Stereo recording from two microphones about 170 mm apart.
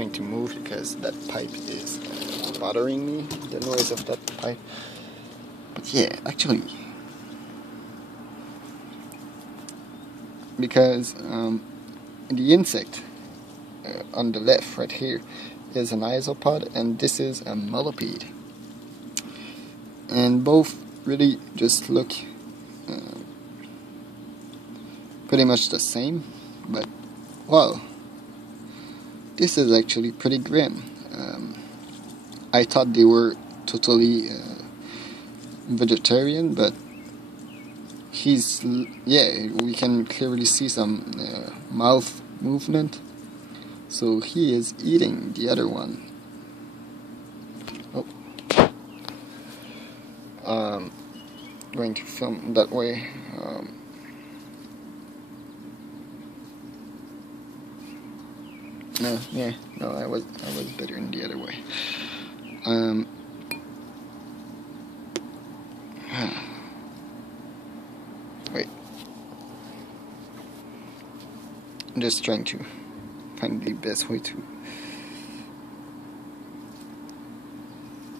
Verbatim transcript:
To move because that pipe is bothering me, the noise of that pipe. But yeah, actually, because um, the insect uh, on the left right here is an isopod and this is a millipede, and both really just look uh, pretty much the same, but wow, this is actually pretty grim. Um, I thought they were totally uh, vegetarian, but he's, yeah, we can clearly see some uh, mouth movement. So he is eating the other one. Oh. Um, going to film that way. Um, No, yeah, no, I was, I was better in the other way. Um, wait, I'm just trying to find the best way to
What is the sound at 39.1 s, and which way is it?
Speech, 30° right (ahead or behind).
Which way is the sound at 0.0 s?
5° right (ahead or behind).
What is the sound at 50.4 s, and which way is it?
Speech, 5° right (ahead or behind).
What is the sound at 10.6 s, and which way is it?
Speech, 5° right (ahead or behind).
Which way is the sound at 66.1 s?
5° right (ahead or behind).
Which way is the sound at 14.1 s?
10° right (ahead or behind).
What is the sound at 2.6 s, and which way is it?
Speech, 10° right (ahead or behind).